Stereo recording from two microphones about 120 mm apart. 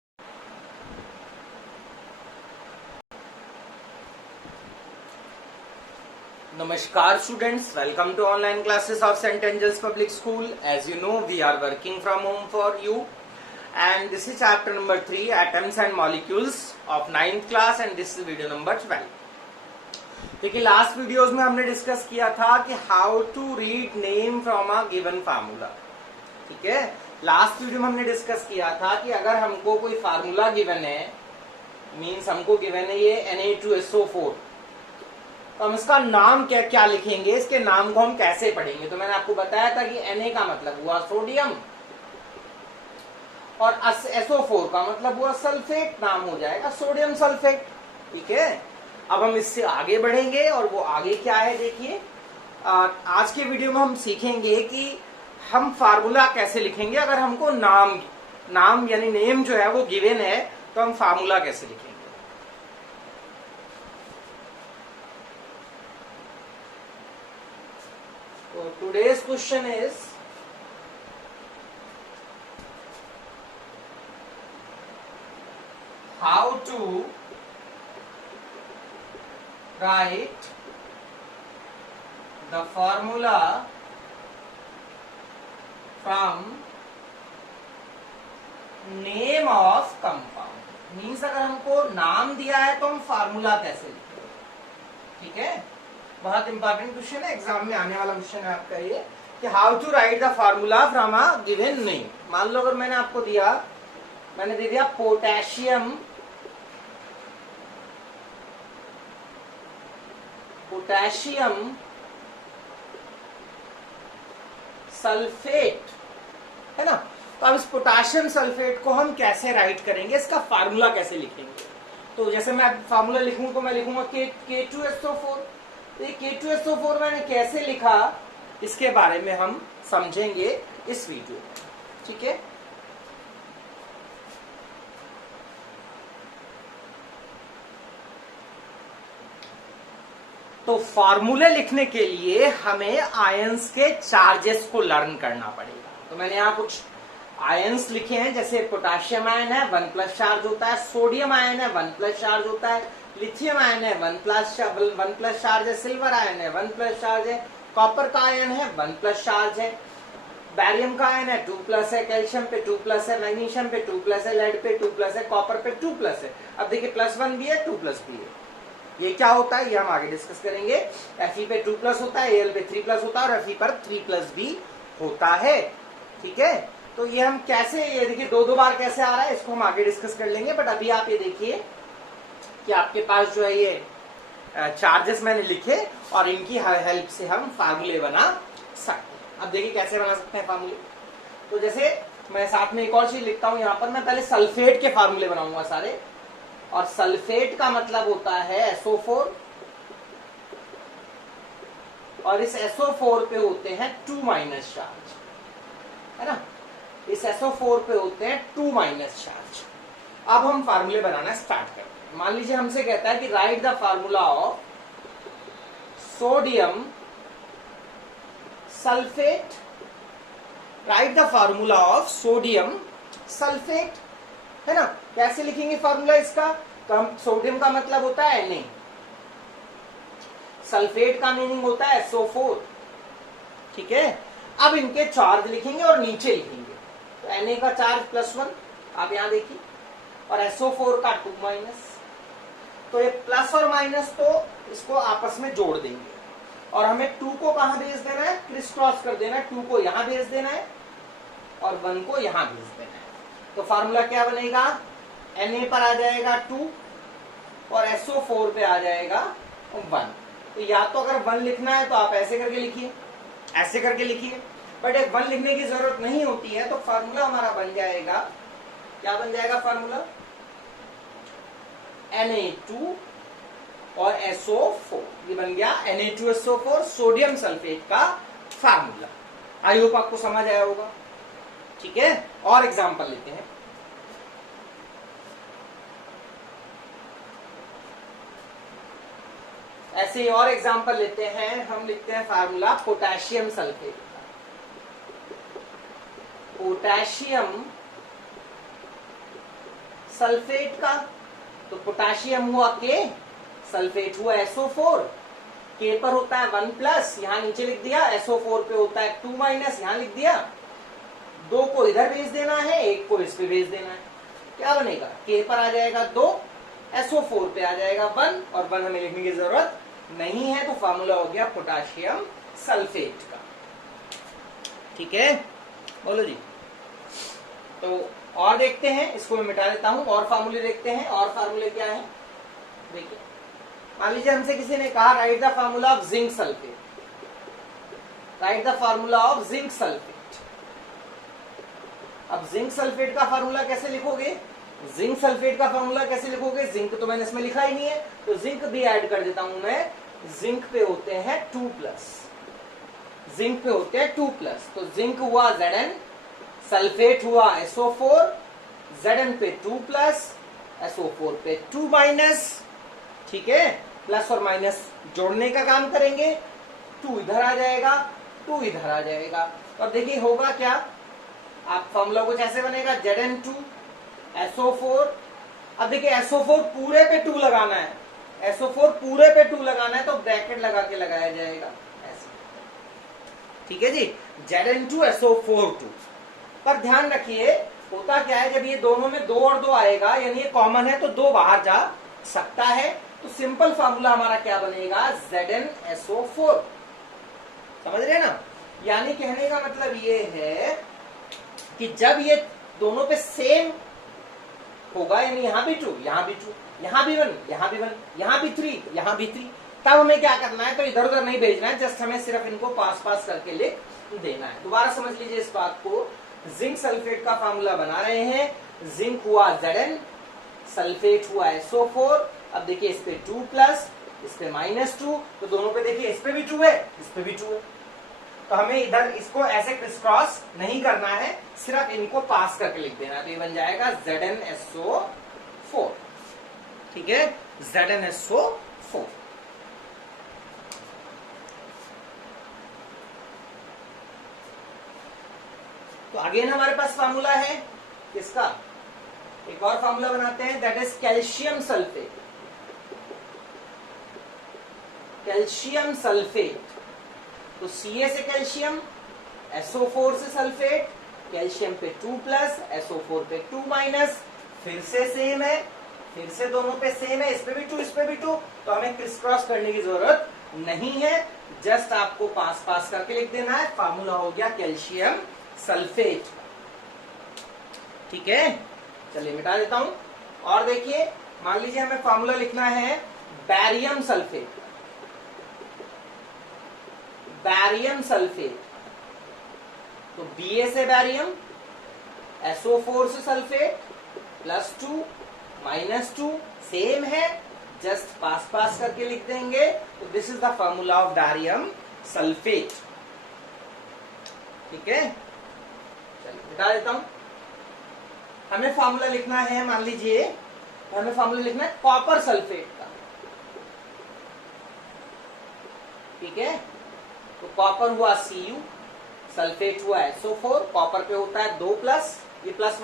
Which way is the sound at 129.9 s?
35° left (ahead or behind).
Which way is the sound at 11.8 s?
Centre (ahead or behind).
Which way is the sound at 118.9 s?
65° left (ahead or behind).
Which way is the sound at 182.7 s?
30° left (ahead or behind).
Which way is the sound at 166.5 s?
10° left (ahead or behind).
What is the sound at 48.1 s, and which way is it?
Speech, 25° left (ahead or behind).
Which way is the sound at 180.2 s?
30° left (ahead or behind).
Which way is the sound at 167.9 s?
25° left (ahead or behind).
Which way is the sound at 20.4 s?
35° left (ahead or behind).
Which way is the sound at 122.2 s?
55° left (ahead or behind).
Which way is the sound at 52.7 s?
30° left (ahead or behind).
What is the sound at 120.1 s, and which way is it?
A woman's voice, 60° left (ahead or behind).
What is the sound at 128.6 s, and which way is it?
A woman's voice, 70° left (ahead or behind).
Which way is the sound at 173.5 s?
35° left (ahead or behind).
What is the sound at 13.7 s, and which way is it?
Speech, 20° left (ahead or behind).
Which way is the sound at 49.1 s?
10° left (ahead or behind).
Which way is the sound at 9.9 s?
30° left (ahead or behind).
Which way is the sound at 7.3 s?
5° left (ahead or behind).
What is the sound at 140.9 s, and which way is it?
Speech, 15° left (ahead or behind).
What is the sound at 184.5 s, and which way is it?
A woman's voice, 10° left (ahead or behind).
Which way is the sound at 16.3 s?
Centre (ahead or behind).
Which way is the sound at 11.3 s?
20° left (ahead or behind).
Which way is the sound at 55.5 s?
10° left (ahead or behind).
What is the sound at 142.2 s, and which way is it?
A woman's voice, 10° right (ahead or behind).